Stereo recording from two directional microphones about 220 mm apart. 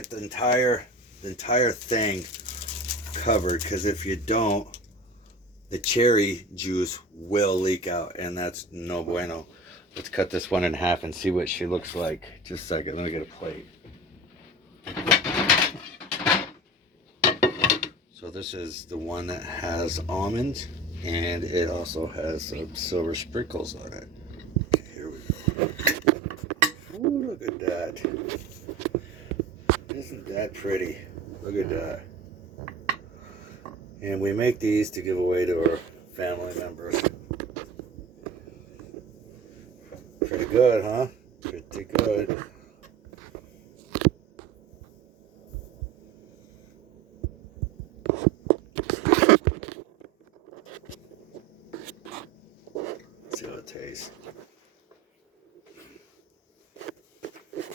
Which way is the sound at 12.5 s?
25° left (ahead or behind).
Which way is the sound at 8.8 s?
5° left (ahead or behind).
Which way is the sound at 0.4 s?
20° left (ahead or behind).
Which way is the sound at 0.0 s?
30° left (ahead or behind).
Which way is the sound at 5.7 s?
25° left (ahead or behind).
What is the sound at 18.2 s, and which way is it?
Speech, 20° right (ahead or behind).